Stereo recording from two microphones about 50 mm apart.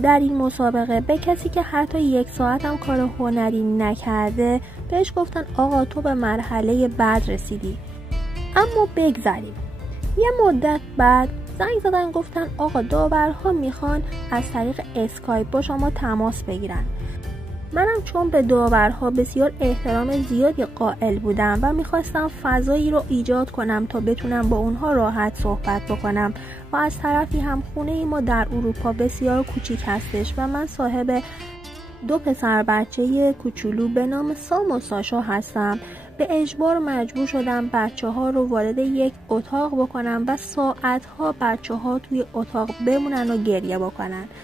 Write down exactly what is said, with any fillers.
در این مسابقه به کسی که حتی یک ساعت هم کار هنری نکرده بهش گفتن آقا تو به مرحله بعد رسیدی. اما بگذاریم. یه مدت بعد زنگ زدن گفتن آقا داورها میخوان از طریق اسکایپ با شما تماس بگیرن. منم چون به داورها بسیار احترام زیادی قائل بودم و میخواستم فضایی رو ایجاد کنم تا بتونم با اونها راحت صحبت بکنم و از طرفی هم خونه ما در اروپا بسیار کوچیک هستش و من صاحب دو پسر بچه کوچولو به نام سام و ساشا هستم. به اجبار مجبور شدم بچه ها رو وارد یک اتاق بکنم و ساعت ها بچه ها توی اتاق بمونن و گریه بکنن.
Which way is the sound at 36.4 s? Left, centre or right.
Centre.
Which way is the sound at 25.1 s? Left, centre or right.
Right.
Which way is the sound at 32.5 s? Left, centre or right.
Right.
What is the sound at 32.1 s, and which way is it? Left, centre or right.
Speech, right.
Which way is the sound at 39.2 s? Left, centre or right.
Centre.